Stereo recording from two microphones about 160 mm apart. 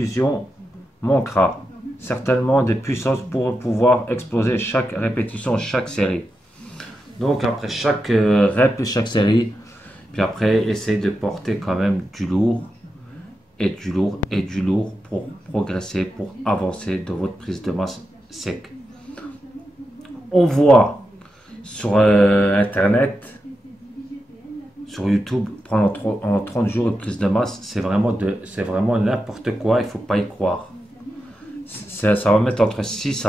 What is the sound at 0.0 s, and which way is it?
Speech, 20° left (ahead or behind).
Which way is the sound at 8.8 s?
25° left (ahead or behind).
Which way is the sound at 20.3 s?
Centre (ahead or behind).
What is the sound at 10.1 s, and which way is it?
Speech, centre (ahead or behind).